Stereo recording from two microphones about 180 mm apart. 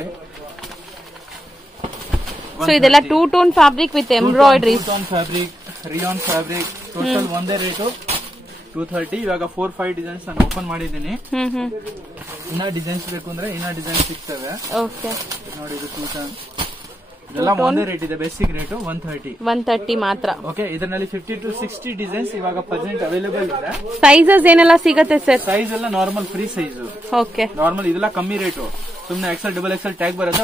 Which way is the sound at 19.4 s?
Centre (ahead or behind).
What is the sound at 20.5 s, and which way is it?
A woman's voice, 10° right (ahead or behind).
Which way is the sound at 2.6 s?
Centre (ahead or behind).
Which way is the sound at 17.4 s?
10° right (ahead or behind).